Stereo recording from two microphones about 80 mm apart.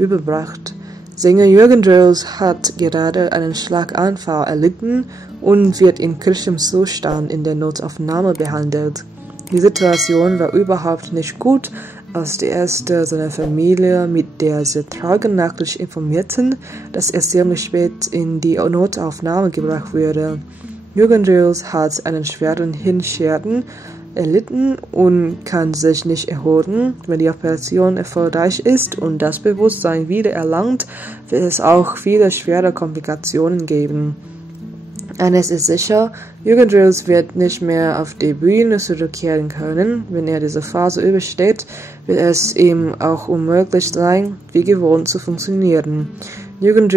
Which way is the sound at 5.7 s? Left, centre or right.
Right.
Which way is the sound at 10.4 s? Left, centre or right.
Right.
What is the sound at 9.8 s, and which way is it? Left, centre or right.
Speech, centre.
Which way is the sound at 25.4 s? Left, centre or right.
Right.